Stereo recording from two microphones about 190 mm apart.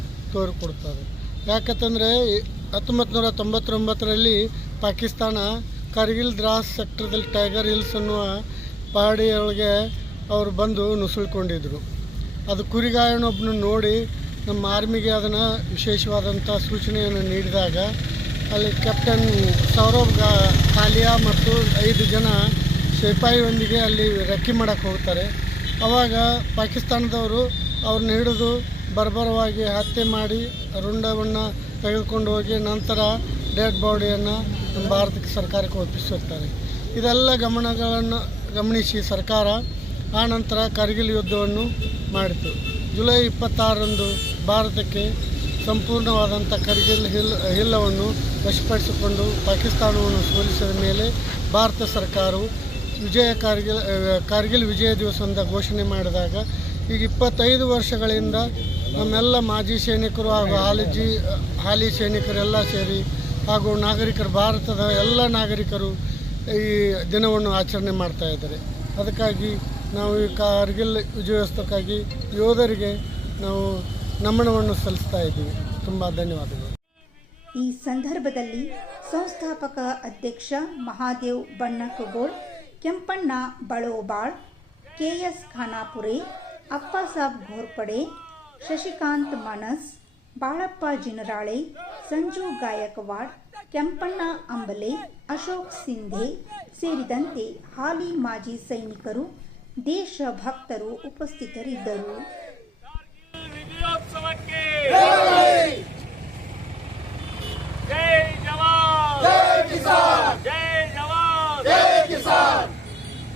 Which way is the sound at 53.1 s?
10° right (ahead or behind).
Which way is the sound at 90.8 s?
5° right (ahead or behind).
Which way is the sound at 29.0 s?
10° right (ahead or behind).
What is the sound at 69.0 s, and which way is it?
Speech, 10° right (ahead or behind).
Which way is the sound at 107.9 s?
5° right (ahead or behind).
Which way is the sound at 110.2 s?
Centre (ahead or behind).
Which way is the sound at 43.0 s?
10° right (ahead or behind).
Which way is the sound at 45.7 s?
5° right (ahead or behind).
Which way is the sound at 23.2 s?
10° right (ahead or behind).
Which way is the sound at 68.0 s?
10° right (ahead or behind).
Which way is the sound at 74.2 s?
10° right (ahead or behind).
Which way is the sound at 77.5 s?
10° right (ahead or behind).